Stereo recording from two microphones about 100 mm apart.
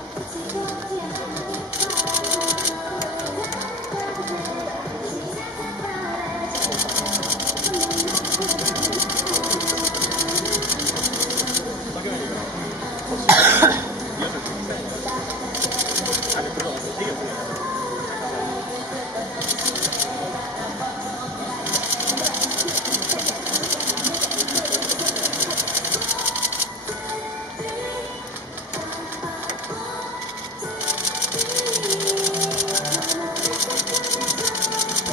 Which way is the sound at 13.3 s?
20° right (ahead or behind).